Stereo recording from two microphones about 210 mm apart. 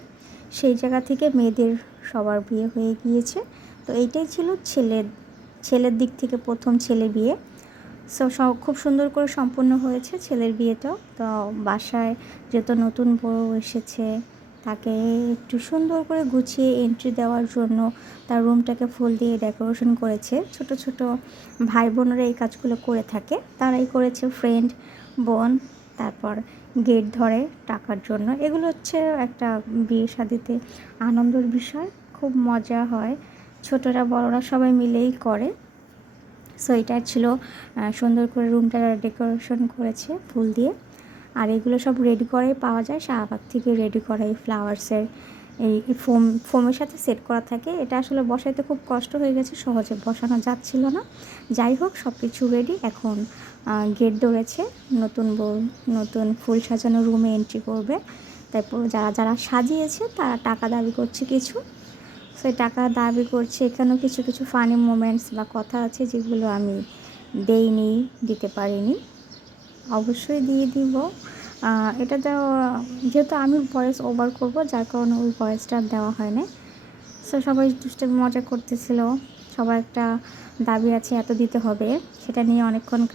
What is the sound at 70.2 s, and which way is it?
Speech, 15° right (ahead or behind).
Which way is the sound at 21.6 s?
10° right (ahead or behind).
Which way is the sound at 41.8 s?
15° right (ahead or behind).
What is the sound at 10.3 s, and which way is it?
Speech, 15° right (ahead or behind).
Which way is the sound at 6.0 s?
15° left (ahead or behind).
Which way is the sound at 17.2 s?
10° right (ahead or behind).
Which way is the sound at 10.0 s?
15° left (ahead or behind).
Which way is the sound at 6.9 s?
15° right (ahead or behind).